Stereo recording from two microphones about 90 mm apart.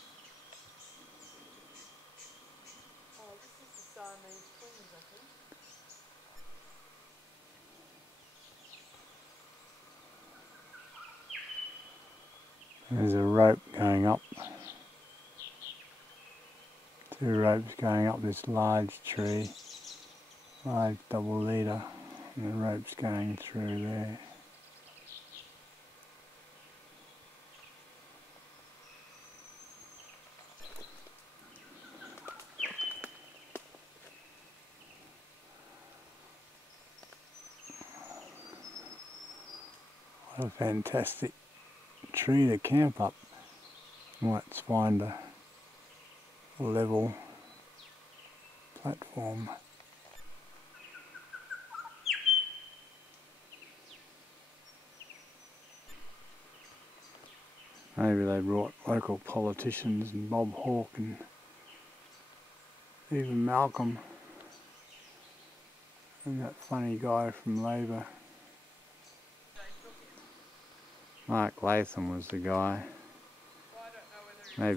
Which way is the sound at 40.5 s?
35° right (ahead or behind).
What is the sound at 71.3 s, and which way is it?
Speech, 20° left (ahead or behind).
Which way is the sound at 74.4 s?
Centre (ahead or behind).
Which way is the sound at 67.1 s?
15° left (ahead or behind).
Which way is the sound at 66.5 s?
5° right (ahead or behind).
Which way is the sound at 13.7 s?
50° right (ahead or behind).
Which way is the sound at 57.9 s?
10° right (ahead or behind).